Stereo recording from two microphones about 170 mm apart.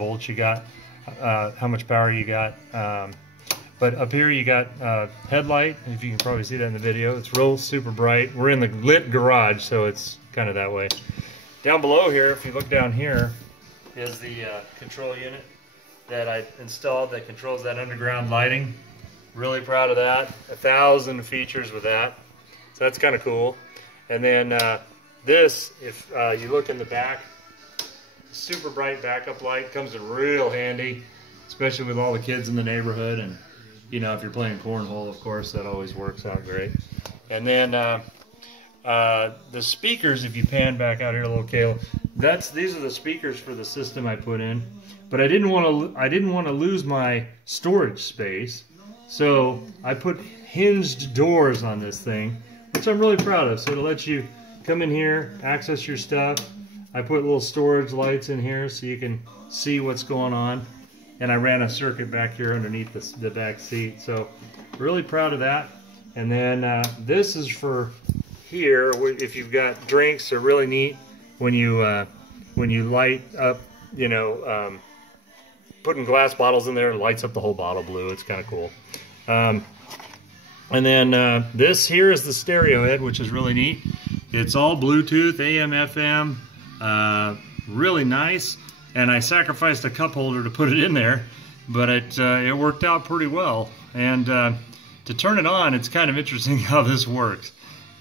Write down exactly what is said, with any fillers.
volts you got, uh, how much power you got. Um, but up here you got uh, headlight, if you can probably see that in the video. It's real super bright. We're in the lit garage, so it's kind of that way. Down below here, if you look down here, is the uh, control unit that I installed that controls that underground lighting. Really proud of that. A thousand features with that. So that's kind of cool. And then uh, this, if uh, you look in the back, super bright backup light, comes in real handy, especially with all the kids in the neighborhood. And you know, if you're playing cornhole, of course, that always works out great. And then uh, uh, the speakers, if you pan back out here a little, Kayla, that's these are the speakers for the system I put in. But I didn't want to I didn't want to lose my storage space, so I put hinged doors on this thing, which I'm really proud of. So to let you come in here, access your stuff. I put little storage lights in here so you can see what's going on. And I ran a circuit back here underneath the, the back seat. So really proud of that. And then uh, this is for here, if you've got drinks. They're really neat when you uh, when you light up, you know, um, putting glass bottles in there, it lights up the whole bottle blue. It's kind of cool. Um, and then uh, this here is the stereo head, which is really neat. It's all Bluetooth, A M, F M. Uh, really nice, and I sacrificed a cup holder to put it in there, but it uh, it worked out pretty well. And uh, to turn it on, it's kind of interesting how this works.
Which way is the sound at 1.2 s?
40° left (ahead or behind).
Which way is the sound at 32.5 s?
45° right (ahead or behind).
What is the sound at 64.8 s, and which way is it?
Speech, 65° left (ahead or behind).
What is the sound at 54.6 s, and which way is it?
Speech, 60° left (ahead or behind).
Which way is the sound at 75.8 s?
50° left (ahead or behind).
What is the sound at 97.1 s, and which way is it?
Speech, 20° left (ahead or behind).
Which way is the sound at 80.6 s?
50° left (ahead or behind).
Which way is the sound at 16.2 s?
10° right (ahead or behind).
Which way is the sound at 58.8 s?
60° left (ahead or behind).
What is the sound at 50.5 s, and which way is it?
Speech, 75° left (ahead or behind).